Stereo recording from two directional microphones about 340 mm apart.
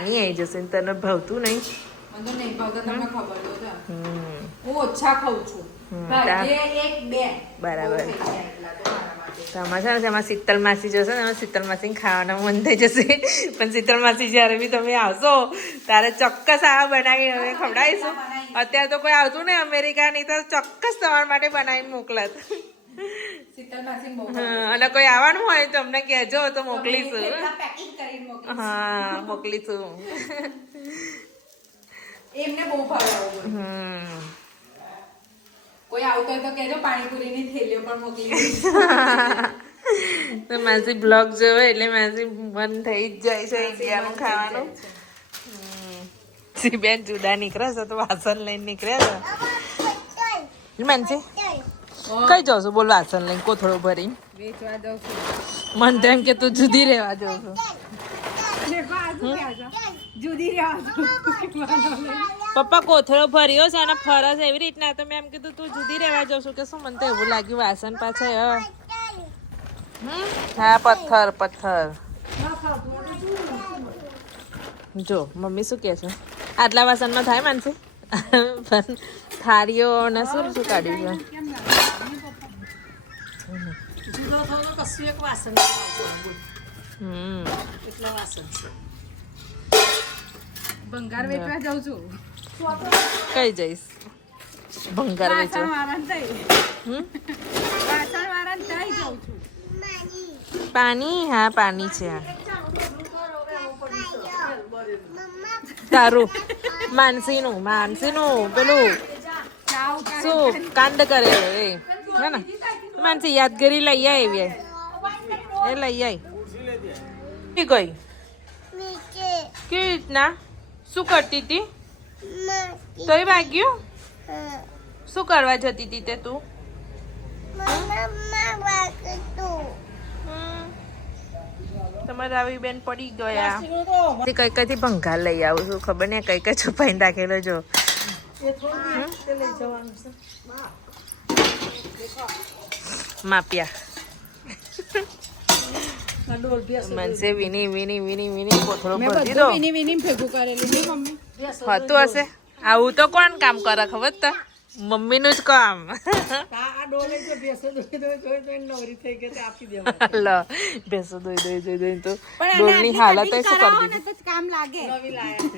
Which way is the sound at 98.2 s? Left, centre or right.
Centre.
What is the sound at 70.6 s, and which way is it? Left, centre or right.
Speech, centre.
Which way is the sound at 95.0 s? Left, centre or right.
Centre.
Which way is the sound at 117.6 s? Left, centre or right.
Centre.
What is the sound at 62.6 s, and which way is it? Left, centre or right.
A woman's voice, centre.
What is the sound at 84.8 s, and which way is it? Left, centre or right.
Speech, centre.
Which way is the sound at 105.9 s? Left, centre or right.
Centre.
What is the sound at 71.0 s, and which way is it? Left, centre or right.
A woman's voice, centre.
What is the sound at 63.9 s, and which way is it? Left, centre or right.
Speech, left.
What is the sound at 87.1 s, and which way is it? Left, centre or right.
A woman's voice, centre.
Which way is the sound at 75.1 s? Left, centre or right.
Centre.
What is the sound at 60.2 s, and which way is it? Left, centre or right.
Speech, centre.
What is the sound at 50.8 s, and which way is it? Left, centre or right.
Speech, centre.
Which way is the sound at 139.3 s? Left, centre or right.
Left.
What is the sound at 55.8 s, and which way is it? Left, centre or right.
Speech, centre.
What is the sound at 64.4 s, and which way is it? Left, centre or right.
A woman's voice, left.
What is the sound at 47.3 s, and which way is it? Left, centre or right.
Speech, centre.